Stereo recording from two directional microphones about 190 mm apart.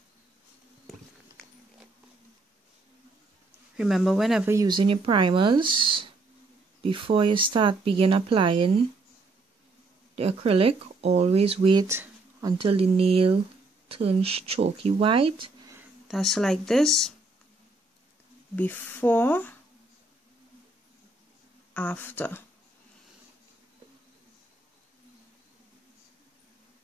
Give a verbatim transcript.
Remember, whenever using your primers, before you start begin applying the acrylic, always wait until the nail turns chalky white. That's like this. Before, after.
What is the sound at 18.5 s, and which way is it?
Speech, 10° left (ahead or behind).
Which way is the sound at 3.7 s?
Centre (ahead or behind).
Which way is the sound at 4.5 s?
20° right (ahead or behind).